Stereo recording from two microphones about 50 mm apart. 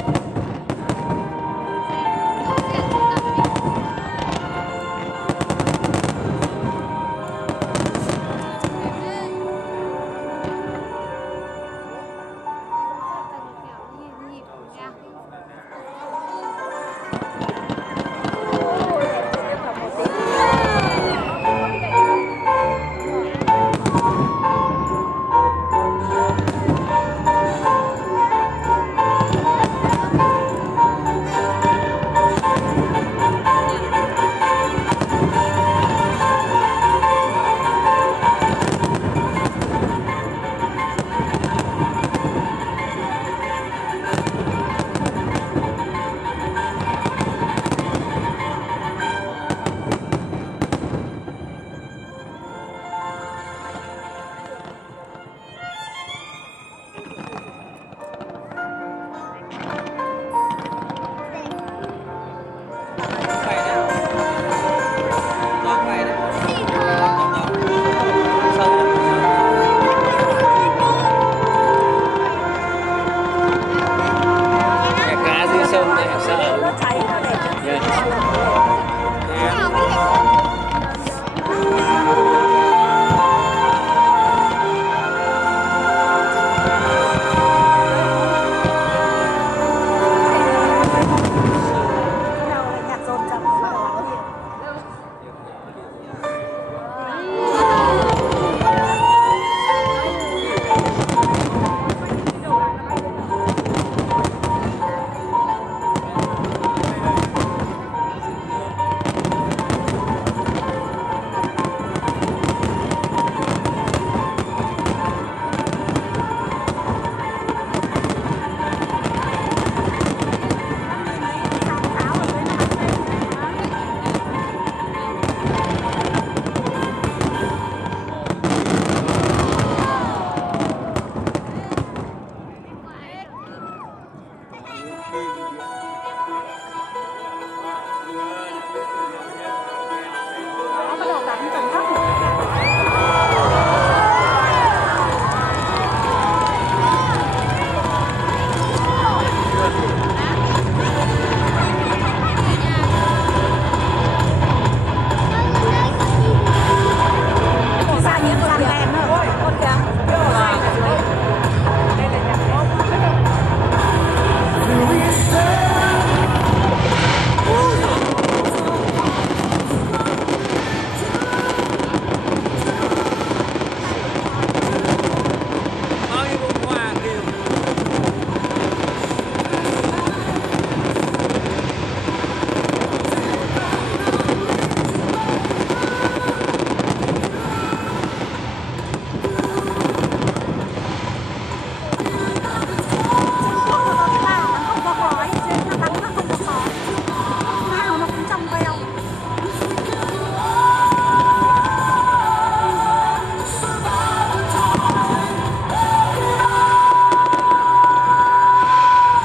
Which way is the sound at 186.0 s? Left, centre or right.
Centre.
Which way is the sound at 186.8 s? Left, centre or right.
Centre.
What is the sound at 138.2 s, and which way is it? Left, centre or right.
Music, centre.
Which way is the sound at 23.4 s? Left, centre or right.
Centre.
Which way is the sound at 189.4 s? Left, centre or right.
Centre.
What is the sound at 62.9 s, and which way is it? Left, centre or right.
Music, centre.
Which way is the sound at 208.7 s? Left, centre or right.
Centre.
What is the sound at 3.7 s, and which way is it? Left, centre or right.
Fireworks, left.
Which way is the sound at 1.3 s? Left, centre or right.
Centre.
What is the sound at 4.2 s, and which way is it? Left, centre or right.
Music, centre.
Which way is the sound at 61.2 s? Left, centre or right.
Centre.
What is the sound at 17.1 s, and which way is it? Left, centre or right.
Music, centre.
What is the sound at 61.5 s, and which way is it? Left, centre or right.
Music, centre.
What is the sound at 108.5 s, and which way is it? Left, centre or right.
Fireworks, centre.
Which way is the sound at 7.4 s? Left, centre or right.
Centre.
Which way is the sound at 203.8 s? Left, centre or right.
Centre.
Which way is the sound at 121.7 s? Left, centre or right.
Centre.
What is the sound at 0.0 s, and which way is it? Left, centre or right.
Fireworks, centre.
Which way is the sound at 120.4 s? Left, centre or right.
Centre.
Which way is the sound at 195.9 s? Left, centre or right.
Centre.